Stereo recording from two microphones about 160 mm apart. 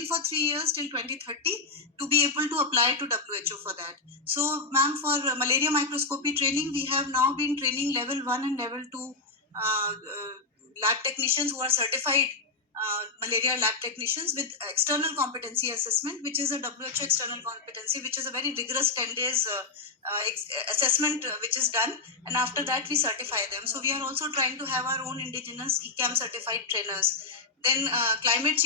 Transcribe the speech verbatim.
for three years till twenty thirty to be able to apply to W H O for that. So, ma'am, for uh, malaria microscopy training, we have now been training level one and level two uh, uh, lab technicians who are certified uh, malaria lab technicians with external competency assessment, which is a W H O external competency, which is a very rigorous ten days uh, uh, ex assessment uh, which is done, and after that we certify them. So we are also trying to have our own indigenous E CAM certified trainers. Then uh, climate change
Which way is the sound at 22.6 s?
35° right (ahead or behind).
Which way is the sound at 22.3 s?
15° right (ahead or behind).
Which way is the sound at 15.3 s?
35° right (ahead or behind).